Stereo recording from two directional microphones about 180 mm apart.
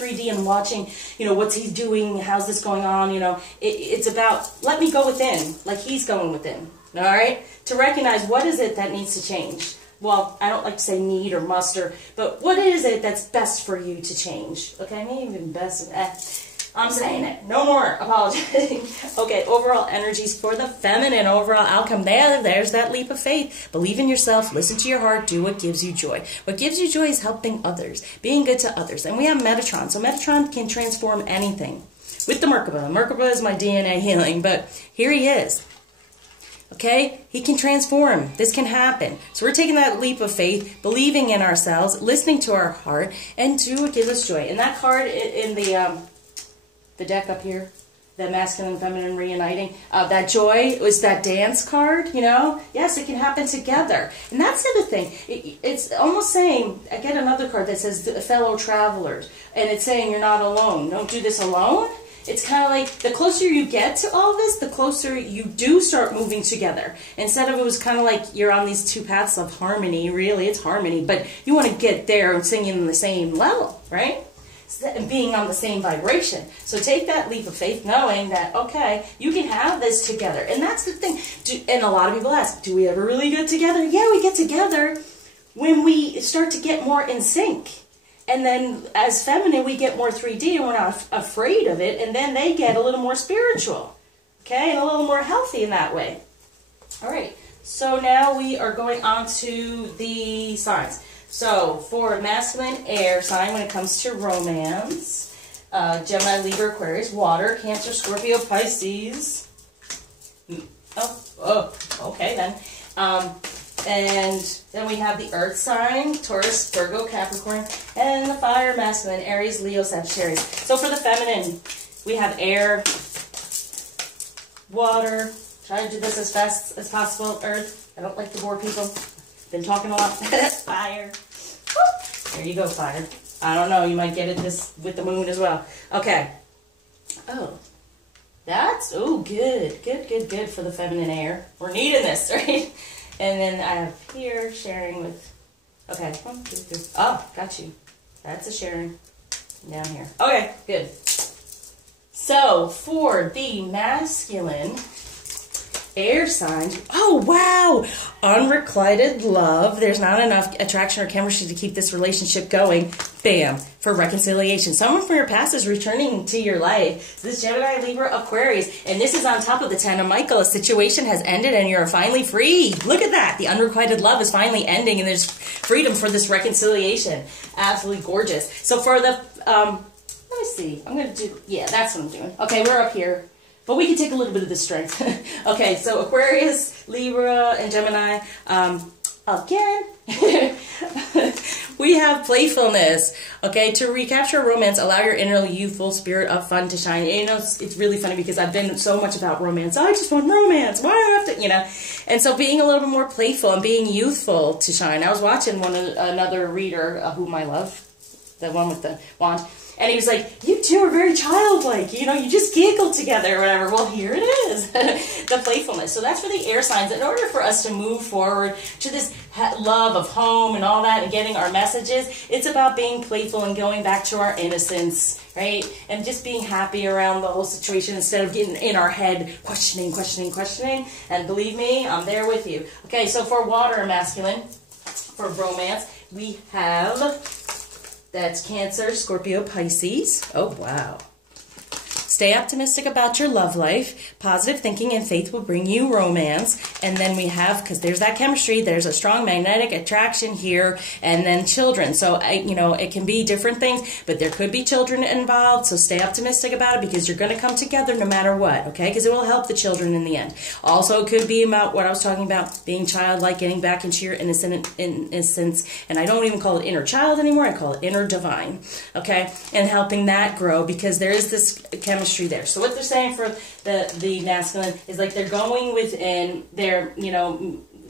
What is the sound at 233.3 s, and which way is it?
Speech, 40° left (ahead or behind).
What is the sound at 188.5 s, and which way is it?
Speech, 60° left (ahead or behind).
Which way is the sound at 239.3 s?
55° left (ahead or behind).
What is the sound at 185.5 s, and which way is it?
A woman's voice, 50° left (ahead or behind).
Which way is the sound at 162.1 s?
50° left (ahead or behind).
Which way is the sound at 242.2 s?
50° left (ahead or behind).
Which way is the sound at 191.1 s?
45° left (ahead or behind).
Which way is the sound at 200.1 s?
60° left (ahead or behind).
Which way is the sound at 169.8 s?
55° left (ahead or behind).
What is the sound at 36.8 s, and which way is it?
Speech, 50° left (ahead or behind).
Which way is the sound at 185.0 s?
40° left (ahead or behind).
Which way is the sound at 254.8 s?
55° left (ahead or behind).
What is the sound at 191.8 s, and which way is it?
A woman's voice, 60° left (ahead or behind).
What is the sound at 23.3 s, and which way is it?
Speech, 50° left (ahead or behind).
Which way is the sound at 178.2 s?
50° left (ahead or behind).